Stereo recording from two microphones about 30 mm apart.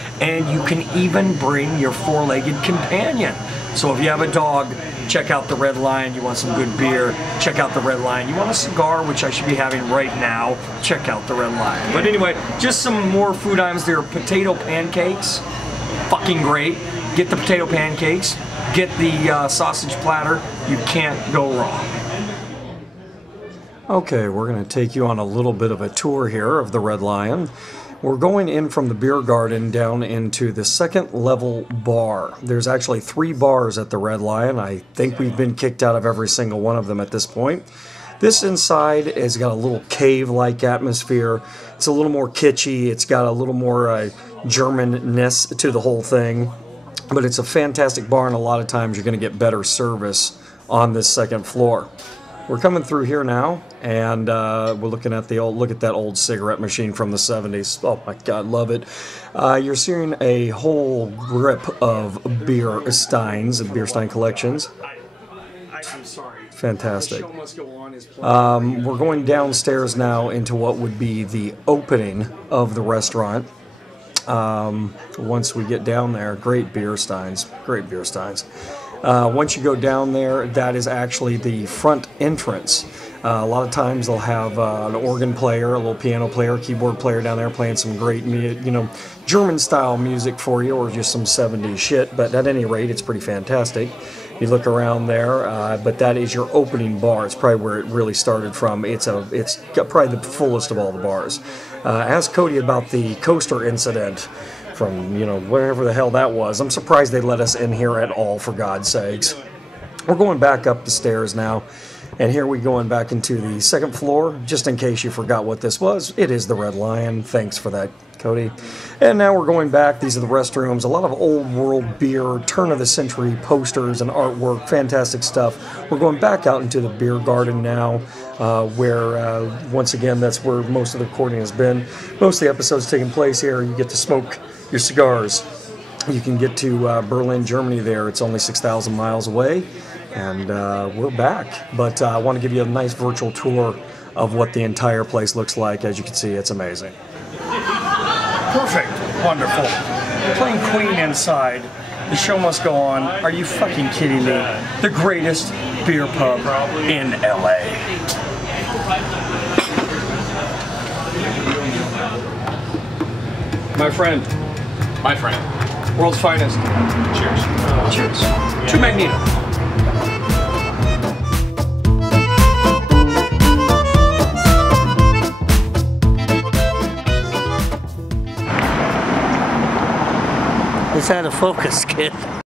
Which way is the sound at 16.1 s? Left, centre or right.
Centre.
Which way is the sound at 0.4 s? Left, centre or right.
Centre.